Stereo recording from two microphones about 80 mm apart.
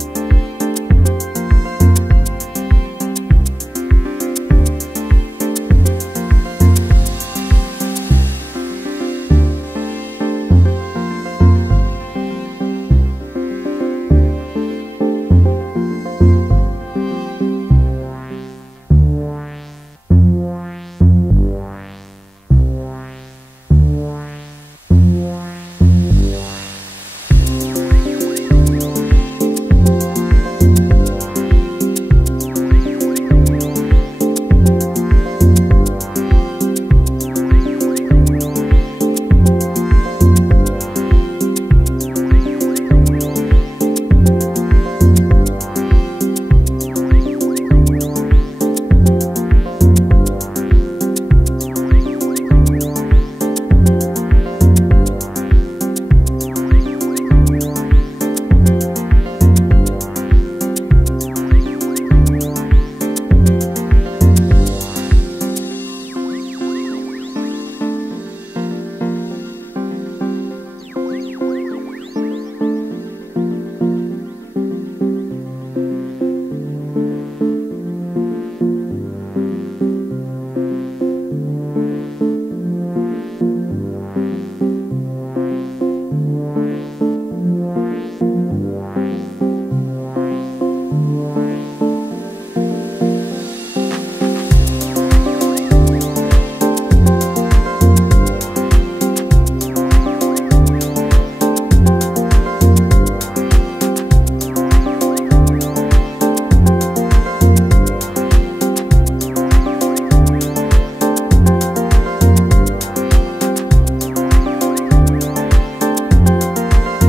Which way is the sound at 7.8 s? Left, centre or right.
Left.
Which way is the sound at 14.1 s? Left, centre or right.
Left.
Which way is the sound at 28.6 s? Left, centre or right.
Centre.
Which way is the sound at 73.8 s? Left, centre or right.
Left.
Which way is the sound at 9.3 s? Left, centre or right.
Left.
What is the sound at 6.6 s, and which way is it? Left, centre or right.
Music, centre.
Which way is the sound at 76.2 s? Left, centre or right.
Left.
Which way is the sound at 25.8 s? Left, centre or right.
Right.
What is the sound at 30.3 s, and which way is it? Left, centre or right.
Music, centre.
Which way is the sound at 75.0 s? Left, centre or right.
Left.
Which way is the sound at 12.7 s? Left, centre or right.
Right.